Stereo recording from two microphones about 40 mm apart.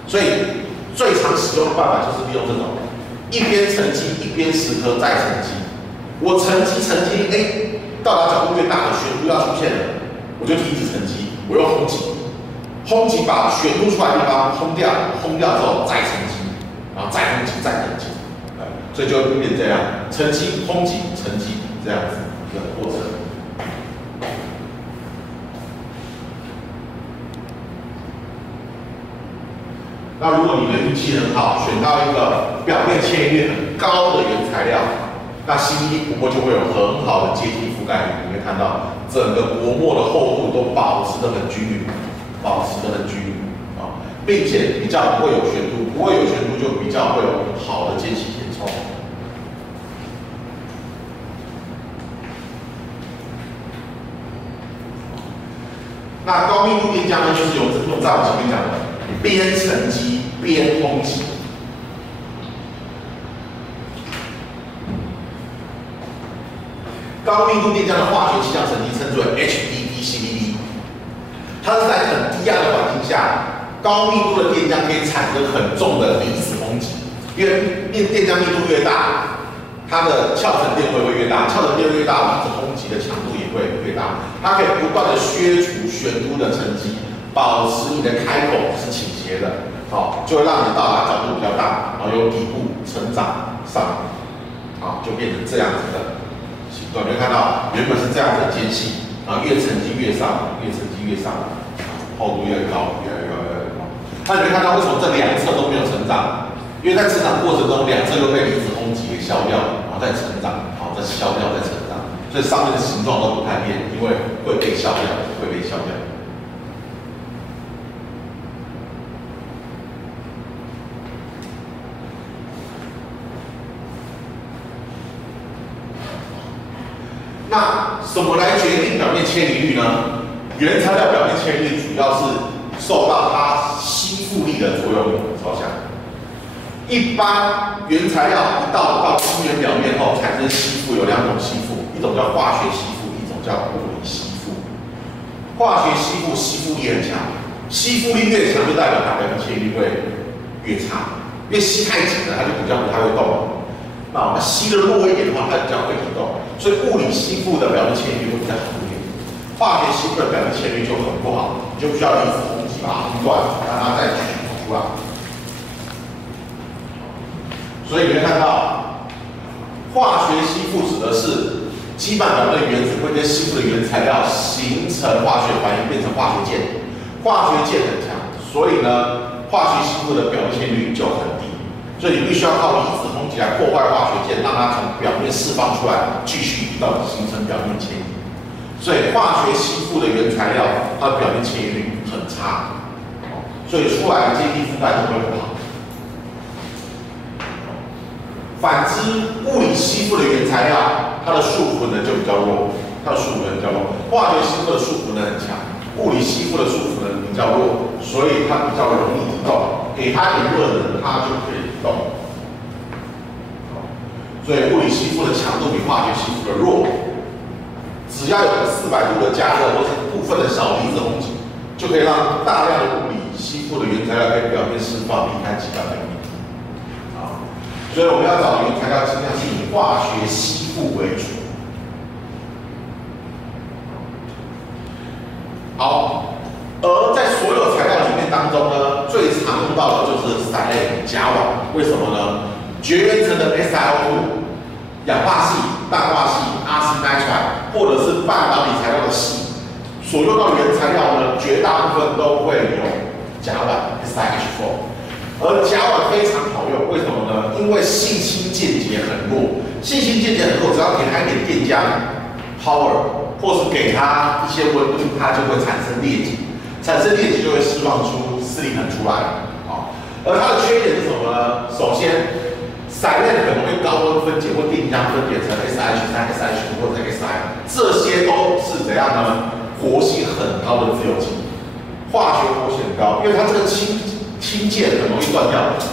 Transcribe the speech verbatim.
所以最常使用的办法就是利用这种一边沉积一边蚀刻再沉积。我沉积沉积，哎，到达角度越大的旋度要出现了，我就停止沉积，我又烘击，烘击把旋度出来的地方烘掉，烘掉之后再沉积，然后再烘击再沉积，哎，所以就变这样，沉积烘击沉积这样子一个过程。 那如果你的运气很好，选到一个表面牵引力很高的原材料，那新衣不过就会有很好的阶梯覆盖率。你会看到整个薄膜的厚度都保持得很均匀，保持得很均匀啊，并且比较不会有旋度，不会有旋度就比较会有好的间隙填充。那高密度电浆呢，就是用用在我前面讲的。 边沉积边烘击，高密度电浆的化学气象沉积称之为 H D D C V D， 它是在很低压的环境下，高密度的电浆可以产生很重的离子轰击，因为电电浆密度越大，它的鞘层电位会越大，鞘层电位越大，离子轰击的强度也会越大，它可以不断的削除旋度的沉积。 保持你的开口是倾斜的，好，就会让你到达角度比较大，然后由底部成长上，好，就变成这样子的形状。你会看到原本是这样子的间隙，然后越沉积越上，越沉积越上，厚度越来越高，越来越高，越来越高。那你会看到为什么这两侧都没有成长？因为在成长过程中，两侧又被离子轰击给消掉，然后再成长，然后再消掉，再成长，所以上面的形状都不太变，因为会被消掉，会被消掉。 那什么来决定表面牵引率呢？原材料表面牵引力主要是受到它吸附力的作用朝向。一般原材料一到到晶圆表面后产生吸附有两种吸附，一种叫化学吸附，一种叫物理吸附。化学吸附吸附力很强，吸附力越强就代表它表面牵引力会越差，因为吸太紧了它就比较不太会动了。 那我们吸的弱一点的话，它比较会移动，所以物理吸附的表面牵引力会比较好一点。化学吸附的表面牵引力就很不好，你就需要离子轰击把它轰断，让它再继续跑出来。所以你会看到，化学吸附指的是基板表面原子会跟吸附的原材料形成化学反应，变成化学键。化学键很强，所以呢，化学吸附的表面牵引率就很低。 所以你必须要靠离子轰击来破坏化学键，让它从表面释放出来，继续移动，形成表面牵引。所以化学吸附的原材料，它的表面牵引率很差，所以出来的阶梯覆盖就会不好。反之，物理吸附的原材料，它的束缚能就比较弱，它的束缚能比较弱。化学吸附的束缚能很强，物理吸附的束缚能比较弱，所以它比较容易移动。给它点热能，它就可以。 动，所以物理吸附的强度比化学吸附的弱。只要有四百度的加热或是部分的小离子轰击，就可以让大量的物理吸附的原材料可以表面释放，离开基板表面。啊，所以我们要找的原材料尽量是以化学吸附为主。好。 而在所有材料里面当中呢，最常用到的就是三类甲烷。为什么呢？绝缘层的 S I O 二、氧化系、氮化系、阿斯奈川，或者是半导体材料的系，所用到的原材料呢，绝大部分都会有甲烷 S I H 四。而甲烷非常好用，为什么呢？因为性氢键结很弱，性氢键结很弱，只要给它一点电浆 power， 或是给它一些温度，它就会产生裂解。 产生裂解就会释放出斯林衡出来，啊，而它的缺点是什么呢？首先，散类可能会高温分解或电浆分解成 S I H 三、S I H 五或者 S I， 这些都是怎样呢？活性很高的自由基，化学活性很高，因为它这个氢氢键很容易断掉。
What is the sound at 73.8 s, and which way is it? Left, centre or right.
A man's voice, centre.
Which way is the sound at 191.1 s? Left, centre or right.
Centre.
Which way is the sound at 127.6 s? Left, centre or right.
Centre.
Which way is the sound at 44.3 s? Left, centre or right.
Centre.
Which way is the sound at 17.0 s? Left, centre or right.
Centre.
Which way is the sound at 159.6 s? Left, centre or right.
Centre.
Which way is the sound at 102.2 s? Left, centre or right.
Centre.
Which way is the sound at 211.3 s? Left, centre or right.
Centre.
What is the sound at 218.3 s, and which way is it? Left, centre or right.
Speech, centre.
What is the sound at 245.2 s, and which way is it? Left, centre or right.
Speech, centre.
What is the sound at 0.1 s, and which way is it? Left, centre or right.
Speech, centre.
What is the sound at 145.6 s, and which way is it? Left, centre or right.
A man's voice, centre.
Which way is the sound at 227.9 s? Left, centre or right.
Centre.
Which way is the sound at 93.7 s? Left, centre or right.
Centre.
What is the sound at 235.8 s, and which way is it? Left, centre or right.
A man's voice, centre.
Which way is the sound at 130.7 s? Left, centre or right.
Centre.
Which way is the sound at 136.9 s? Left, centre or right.
Centre.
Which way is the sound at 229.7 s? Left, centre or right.
Left.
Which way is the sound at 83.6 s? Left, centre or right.
Centre.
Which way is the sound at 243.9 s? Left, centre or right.
Centre.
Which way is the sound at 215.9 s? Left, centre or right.
Centre.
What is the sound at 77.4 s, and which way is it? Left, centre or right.
A man's voice, centre.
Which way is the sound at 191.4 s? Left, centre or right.
Centre.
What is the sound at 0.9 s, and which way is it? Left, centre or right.
Speech, centre.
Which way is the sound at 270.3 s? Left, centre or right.
Centre.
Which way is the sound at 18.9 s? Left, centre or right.
Centre.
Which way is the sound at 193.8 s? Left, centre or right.
Centre.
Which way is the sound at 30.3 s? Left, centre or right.
Centre.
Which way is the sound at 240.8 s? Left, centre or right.
Centre.